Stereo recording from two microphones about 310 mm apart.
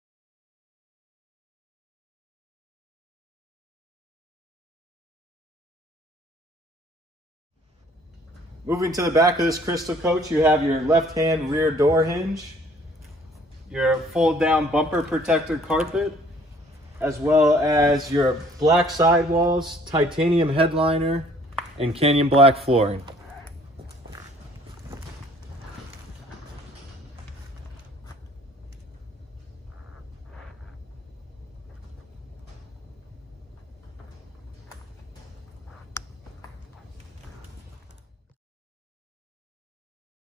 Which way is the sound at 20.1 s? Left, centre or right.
Centre.